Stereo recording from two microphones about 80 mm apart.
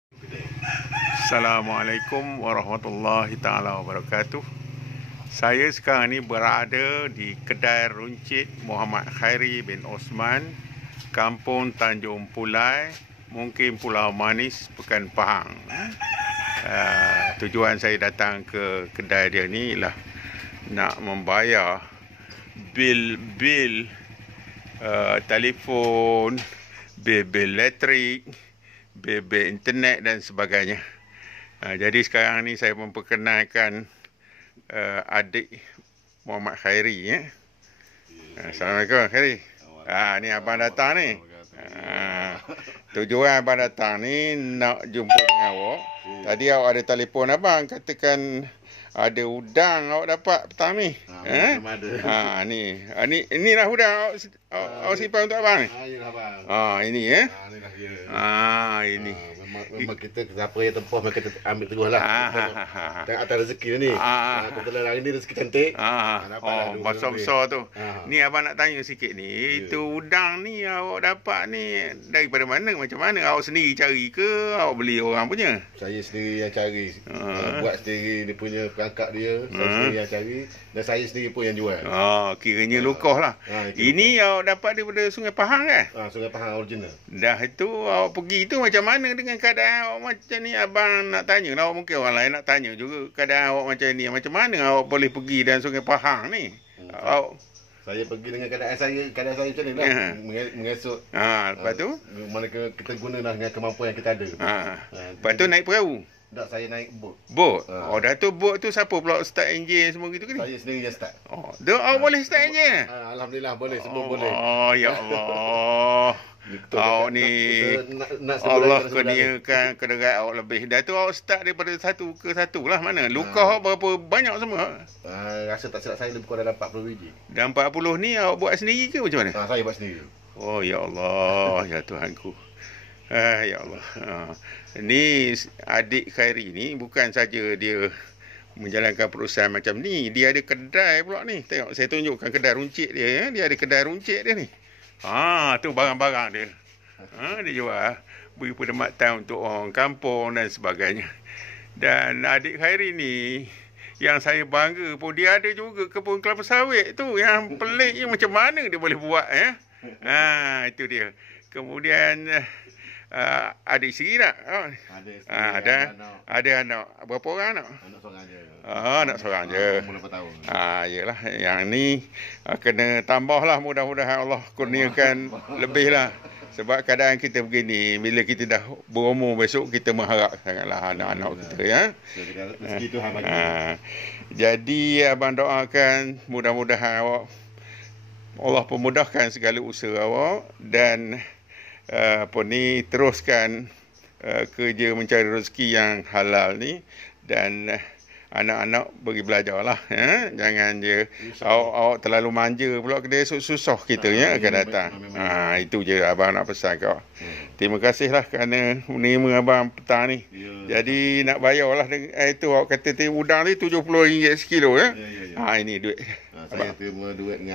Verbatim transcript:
Assalamualaikum warahmatullahi taala wabarakatuh. Saya sekarang ni berada di kedai runcit Muhammad Khairi bin Osman, Kampung Tanjung Pulai, mungkin Pulau Manis, Pekan Pahang. Uh, tujuan saya datang ke kedai dia ni ialah nak membayar bil-bil uh, telefon, bil-bil elektrik, bil-bil internet dan sebagainya. Uh, jadi sekarang ni saya memperkenalkan uh, adik Muhammad Khairi. Ya. Uh, Assalamualaikum Khairi. Ah, ni abang datang ni. Uh, tujuan abang datang ni nak jumpa dengan awak. Tadi awak ada telefon abang, katakan ada udang awak dapat petang ni. Ha, eh? Ha, ni. Ha, ni inilah udang awak, awak, ha, awak simpan untuk abang ni. Ha, inilah abang. Ha, ini eh. Ha, inilah dia. Ha, ini. Ha, memang, memang kita siapa yang tempoh memang kita ambil teruslah. Ha, ha, ha, ha. Tengok atas rezeki ni. Ha, ha. Kebetulan hari ni rezeki cantik. Ha, ha. Oh, besar-besar tu. Ha. Ni abang nak tanya sikit ni. Yeah. Itu udang ni awak dapat ni daripada mana? Macam mana? Awak sendiri cari ke awak beli orang punya? Saya sendiri yang cari. Ha. Buat sendiri dia punya perangkat dia, saya hmm. sendiri yang cari dan saya sendiri pun yang jual. Oh, kiranya ha. Lukoh lah. Ha, ini lukoh. Awak dapat daripada Sungai Pahang kan? Ha, Sungai Pahang original. Dah itu awak pergi tu macam mana dengan keadaan awak macam ni? Abang nak tanya lah, mungkin orang lain nak tanya juga keadaan awak macam ni. Macam mana awak boleh pergi dan Sungai Pahang ni? Hmm. Awak saya pergi dengan keadaan saya, keadaan saya macam ni lah. Ha. Mengesok. Ha, lepas tu? Uh, mana kita guna lah dengan kemampuan yang kita ada. Ha. Ha. Lepas tu naik perahu? Tak, saya naik bot. Bot? Ha. Oh, dah tu bot tu siapa pula start enjin semua gitu ke ni? Saya sendiri yang start. Oh, tu awak ha. boleh start enjin? Ha, Alhamdulillah boleh, semua oh, boleh. Oh, ya Allah. Awak ni nak, nak Allah kurniakan kederat awak lebih. Dah tu awak start daripada satu ke satu lah mana? Luka ha. berapa banyak semua? Ha, rasa tak silap saya lebih kurang dalam empat puluh biji. Dan empat puluh ni awak buat sendiri ke macam mana? Ha, saya buat sendiri. Oh, ya Allah, ya Tuhanku. Ah, ya Allah. Ha. Ni adik Khairi ni bukan saja dia menjalankan perusahaan macam ni, dia ada kedai pula ni. Tengok saya tunjukkan kedai runcit dia ya. Dia ada kedai runcit dia ni. Ha, tu barang-barang dia. Ha, dia jual beri perkhidmatan untuk orang kampung dan sebagainya. Dan adik Khairi ni yang saya bangga pun dia ada juga kebun kelapa sawit tu. Yang peliknya macam mana dia boleh buat ya. Ha, itu dia. Kemudian Uh, adik sendiri tak? Oh. Ada, uh, ada, anak. ada anak. Berapa orang anak? Anak seorang je. Oh, anak seorang je. Umur lapan tahun. Ah, iyalah. Yang ni uh, kena tambahlah, mudah-mudahan Allah kurniakan lebih lah. Sebab keadaan kita begini, bila kita dah berumur besok, kita mengharap sangatlah anak-anak kita ya. Rezeki Tuhan bagi. Uh, jadi abang doakan mudah-mudahan awak Allah pemudahkan segala usaha awak dan Uh, apa ni teruskan uh, kerja mencari rezeki yang halal ni dan uh, anak-anak bagi belajarlah ya. Jangan je awak, awak terlalu manja pula kedai susah kita ha, ya akan datang. Ha, itu je abang nak pesan kau. Hmm. Terima kasihlah kerana menerima abang petang ni. Ya. Jadi nak bayarlah dengan eh, itu awak kata udang ni tujuh puluh ringgit sekilo ya. Ya, ya, ya. Ha, ini duit. Ha, saya terima duit dengan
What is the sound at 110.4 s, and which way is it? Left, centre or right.
A man's voice, right.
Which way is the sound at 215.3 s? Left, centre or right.
Right.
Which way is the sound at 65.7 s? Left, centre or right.
Right.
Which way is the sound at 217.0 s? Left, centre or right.
Right.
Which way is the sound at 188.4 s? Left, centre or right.
Right.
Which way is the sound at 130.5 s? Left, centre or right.
Right.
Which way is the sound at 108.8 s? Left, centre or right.
Right.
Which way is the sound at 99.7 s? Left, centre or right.
Right.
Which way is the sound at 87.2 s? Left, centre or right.
Right.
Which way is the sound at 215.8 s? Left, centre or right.
Right.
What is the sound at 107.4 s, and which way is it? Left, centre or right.
Speech, right.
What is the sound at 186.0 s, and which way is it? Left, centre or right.
Speech, right.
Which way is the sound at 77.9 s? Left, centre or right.
Right.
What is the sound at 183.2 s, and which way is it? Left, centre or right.
Speech, right.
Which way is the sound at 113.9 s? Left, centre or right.
Right.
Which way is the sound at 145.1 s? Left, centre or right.
Centre.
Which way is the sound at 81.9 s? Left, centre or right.
Right.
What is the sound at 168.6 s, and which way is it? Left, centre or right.
Speech, right.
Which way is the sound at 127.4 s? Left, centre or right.
Right.